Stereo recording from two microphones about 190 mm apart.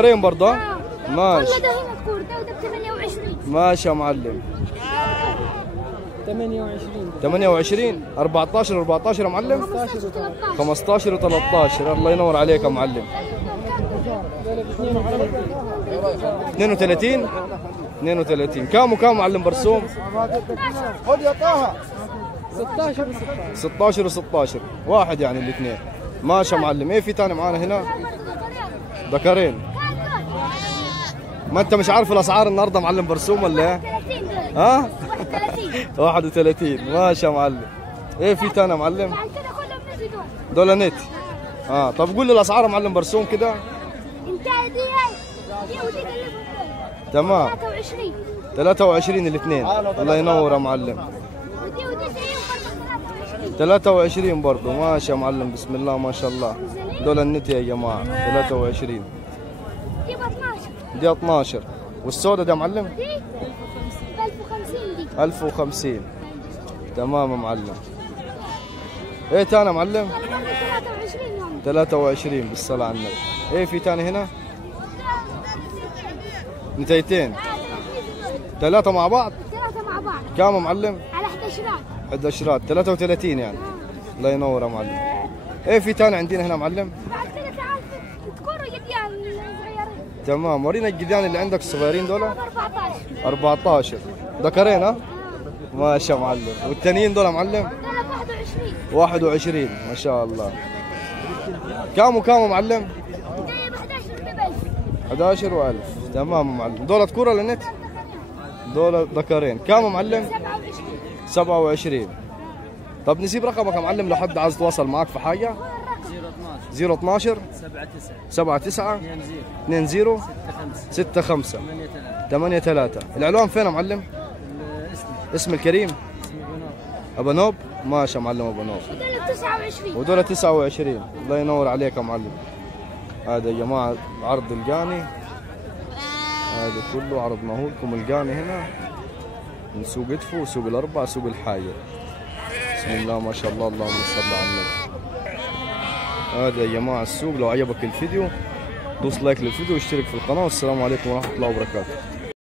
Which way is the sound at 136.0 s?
25° left (ahead or behind).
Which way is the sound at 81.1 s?
20° right (ahead or behind).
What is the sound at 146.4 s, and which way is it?
Speech, 10° left (ahead or behind).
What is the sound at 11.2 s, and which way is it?
Speech, 35° left (ahead or behind).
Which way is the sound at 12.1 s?
Centre (ahead or behind).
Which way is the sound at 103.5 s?
15° left (ahead or behind).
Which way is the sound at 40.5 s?
5° left (ahead or behind).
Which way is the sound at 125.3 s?
Centre (ahead or behind).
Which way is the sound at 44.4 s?
25° right (ahead or behind).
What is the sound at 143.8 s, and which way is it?
Speech, 15° left (ahead or behind).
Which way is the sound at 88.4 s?
5° right (ahead or behind).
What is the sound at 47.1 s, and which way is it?
Speech, centre (ahead or behind).